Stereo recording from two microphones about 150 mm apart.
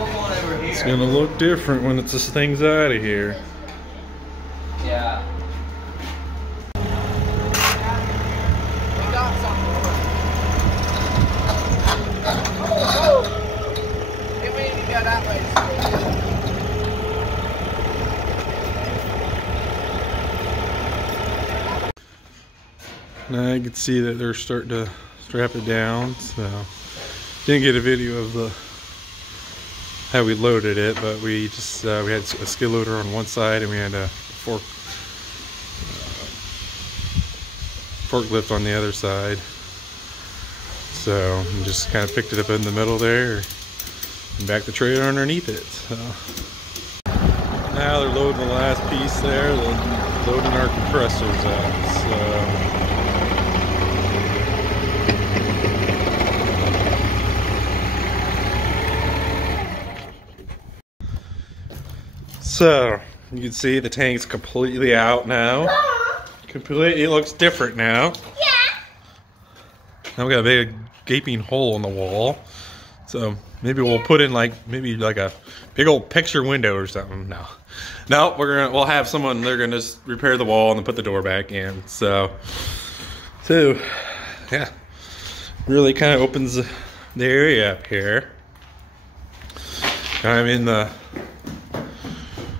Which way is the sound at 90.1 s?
Centre (ahead or behind).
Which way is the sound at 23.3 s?
5° left (ahead or behind).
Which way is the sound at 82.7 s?
15° left (ahead or behind).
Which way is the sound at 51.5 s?
45° left (ahead or behind).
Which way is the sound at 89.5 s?
5° right (ahead or behind).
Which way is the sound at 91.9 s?
Centre (ahead or behind).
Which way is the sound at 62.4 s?
5° left (ahead or behind).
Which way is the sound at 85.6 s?
15° right (ahead or behind).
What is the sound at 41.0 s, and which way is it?
Speech, centre (ahead or behind).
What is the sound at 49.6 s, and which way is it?
Speech, 35° left (ahead or behind).